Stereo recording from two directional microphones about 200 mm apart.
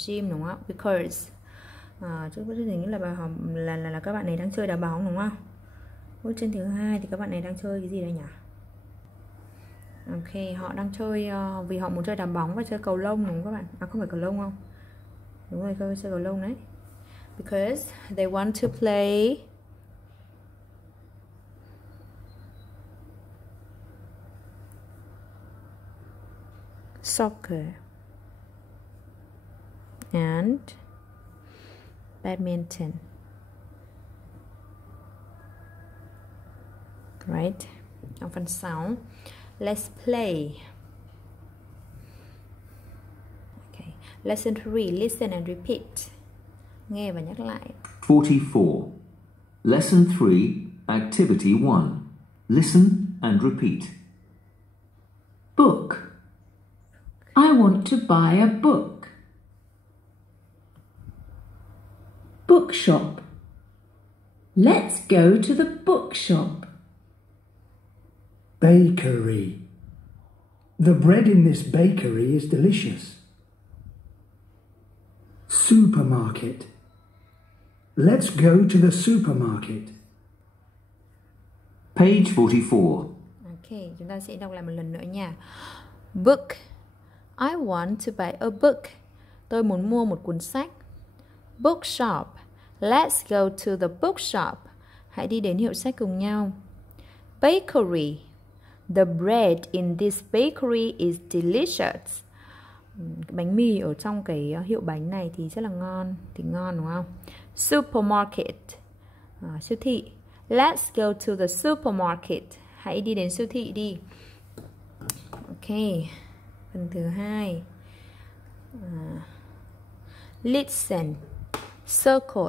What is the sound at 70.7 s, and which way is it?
Speech, 20° left (ahead or behind).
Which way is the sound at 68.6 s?
20° left (ahead or behind).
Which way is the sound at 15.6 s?
10° right (ahead or behind).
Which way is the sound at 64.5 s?
25° left (ahead or behind).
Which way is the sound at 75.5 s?
25° left (ahead or behind).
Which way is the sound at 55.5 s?
25° left (ahead or behind).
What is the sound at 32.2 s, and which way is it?
A woman's voice, 5° left (ahead or behind).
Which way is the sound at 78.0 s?
25° left (ahead or behind).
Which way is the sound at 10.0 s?
Centre (ahead or behind).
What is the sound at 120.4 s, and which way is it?
Speech, centre (ahead or behind).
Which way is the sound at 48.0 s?
25° left (ahead or behind).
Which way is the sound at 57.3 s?
20° left (ahead or behind).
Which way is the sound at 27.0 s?
10° left (ahead or behind).